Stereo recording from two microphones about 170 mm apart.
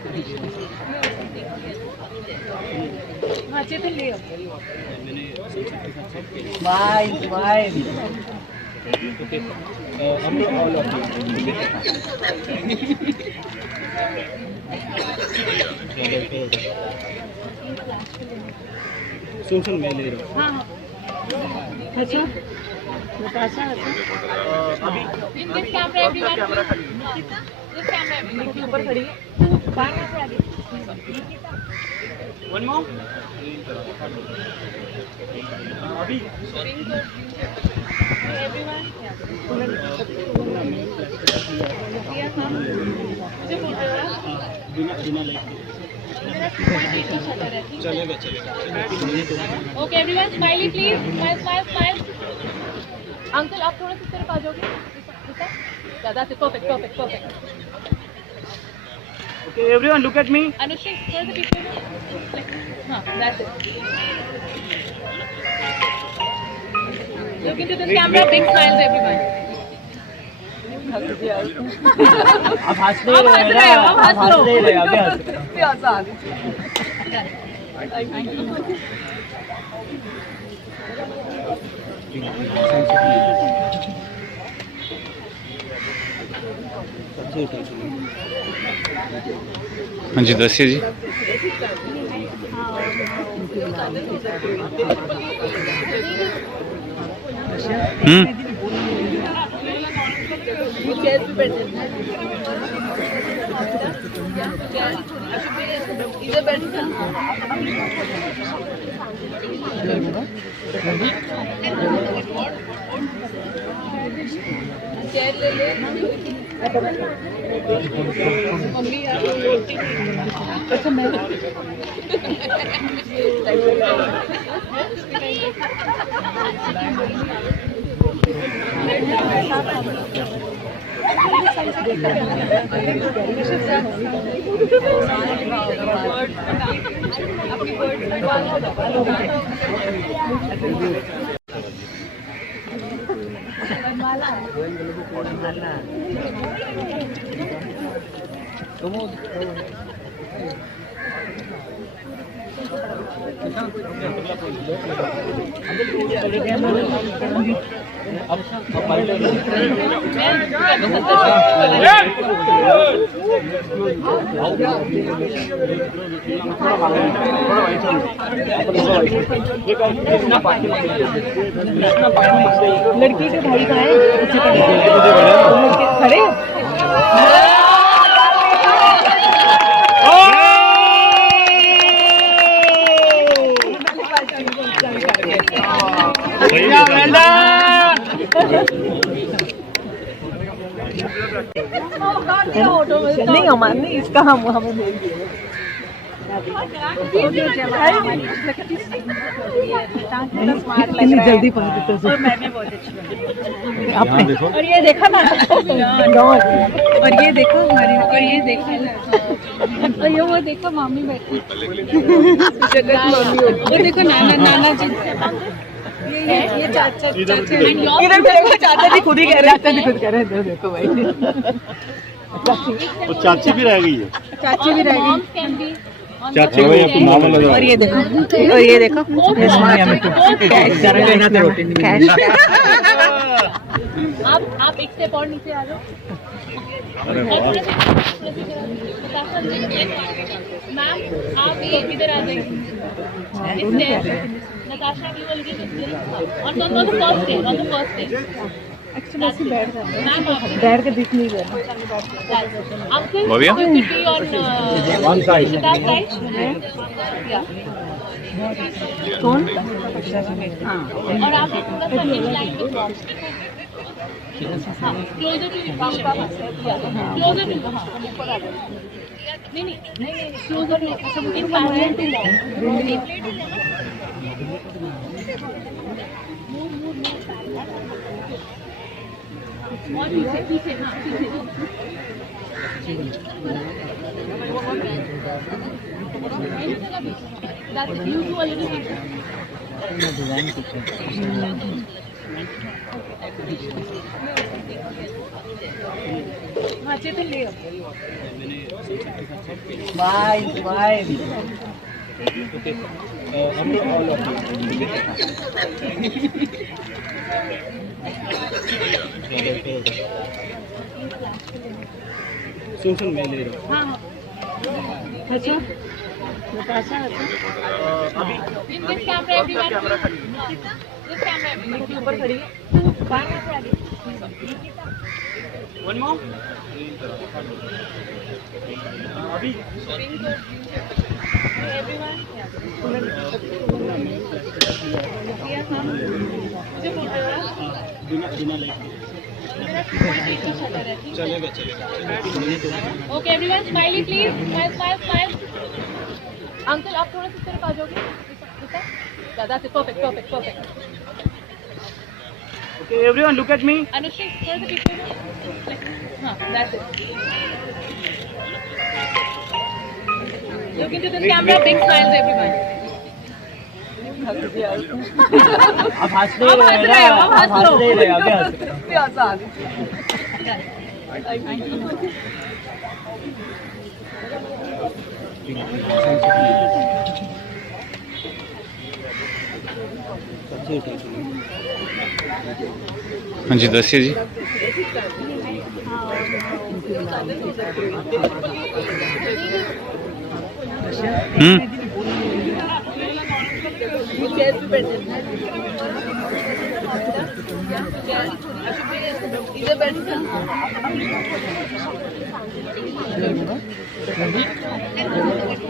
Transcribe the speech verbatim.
Smile, smile. Okay. Uh, after all of you. सुन सुन मैं ले रहा हूँ। हाँ हाँ। अच्छा। नताशा अच्छा। अभी। This camera everyone. This camera everyone के ऊपर खड़ी है। बाहर से आगे। One more. अभी। Everyone. बिना बिना लेके चलेगा चलेगा okay everyone smiley please smile smile smile uncle आप थोड़ा सा तरफ आ जाओगे that's it perfect perfect perfect okay everyone look at me Anushree थोड़ा सा पीछे हां that's it look into the camera big smiles everyone आप हंस रहे हो आप हंस रहे हो अभी हंस हाँ जी दसिए जी हम्म इधर बैठ चेयर ले ले मम्मी यार रोटी अच्छा मैं लड़की के भाई का है खड़े नहीं हमारे नहीं इसका हम हमें भेज दिए जल्दी पहुंचते और मैं भी बहुत अच्छी आपने और ये देखा ना और ये देखो हमारी और ये देखो और ये वो देखो मामी बैठी वो देखो नाना नाना जी ये ये चाचा चाचा इधर देखो चाचा जी खुद ही कह रहे हैं चाचा जी खुद कह रहे हैं देखो भाई और चाची भी रह गई है, चाची भी रह गई, चाची को नाम लगा। और ये देखो, और ये देखो आप आप एक स्टेप और नीचे आ जाओ। मैम आप ये इधर आ जाइए, नताशा भी बोल के और दोनों को फर्स्ट है, दोनों फर्स्ट है। एक्चुअली बैठ जाते हैं, बैठ के दिख नहीं रहा। अंकल ऑन वन साइड कौन? हाँ, और आप थोड़ा सा इन लाइन में क्लोजर टू क्लोजर टू ऊपर आ जाओ। नहीं नहीं नहीं क्लोजर नहीं, सब इन पैरेलल टू और पीछे पीछे हाँ पीछे that's you do a little bit design हाँ चेतन ले बाय बाय सोशल में ले रहा हूँ। हाँ अच्छा नताशा अभी in this camera everyone, this camera everyone के ऊपर खड़ी है, बाहर में से आगे वन मोर अभी एवरीवन जो बिना बिना लाइट चलेगा चलेगा। Okay everyone smiley please, smile smile smile. Uncle आप थोड़ा सा तरफ आ जाओगे, दादा से perfect perfect perfect. Okay everyone look at me. Anushree थोड़ा सा पीछे। हाँ that's it. Look into the camera, big smiles everyone. आप हंस रहे हो, आप हंस रहे हो, आगे हंस आसान। हाँ जी दसिए जी। हम्म इधर बैठ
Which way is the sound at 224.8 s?
20° right (ahead or behind).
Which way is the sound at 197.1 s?
5° right (ahead or behind).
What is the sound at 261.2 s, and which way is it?
Speech, 35° left (ahead or behind).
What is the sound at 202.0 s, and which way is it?
A woman's voice, 10° left (ahead or behind).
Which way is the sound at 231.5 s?
5° right (ahead or behind).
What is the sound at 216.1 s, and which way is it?
A woman's voice, 15° left (ahead or behind).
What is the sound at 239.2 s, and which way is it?
A woman's voice, 60° left (ahead or behind).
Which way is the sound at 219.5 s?
Centre (ahead or behind).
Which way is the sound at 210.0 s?
15° right (ahead or behind).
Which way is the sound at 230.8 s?
45° right (ahead or behind).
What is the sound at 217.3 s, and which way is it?
Speech, 75° left (ahead or behind).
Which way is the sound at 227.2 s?
60° right (ahead or behind).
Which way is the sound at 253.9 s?
35° left (ahead or behind).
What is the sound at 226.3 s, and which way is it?
A man's voice, 75° left (ahead or behind).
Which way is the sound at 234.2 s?
60° right (ahead or behind).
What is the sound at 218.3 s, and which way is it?
Speech, 60° right (ahead or behind).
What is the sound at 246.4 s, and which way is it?
Speech, 40° left (ahead or behind).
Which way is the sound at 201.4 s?
55° left (ahead or behind).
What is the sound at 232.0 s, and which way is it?
Speech, 75° right (ahead or behind).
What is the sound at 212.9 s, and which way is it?
Speech, 25° left (ahead or behind).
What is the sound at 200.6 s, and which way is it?
A woman's voice, 15° left (ahead or behind).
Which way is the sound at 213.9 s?
50° left (ahead or behind).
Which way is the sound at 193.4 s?
15° left (ahead or behind).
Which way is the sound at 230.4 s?
70° right (ahead or behind).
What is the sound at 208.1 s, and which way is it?
Speech, 60° left (ahead or behind).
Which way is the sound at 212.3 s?
15° left (ahead or behind).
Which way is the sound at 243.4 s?
60° left (ahead or behind).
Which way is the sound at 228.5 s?
Centre (ahead or behind).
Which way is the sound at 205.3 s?
70° left (ahead or behind).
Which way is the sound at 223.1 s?
25° right (ahead or behind).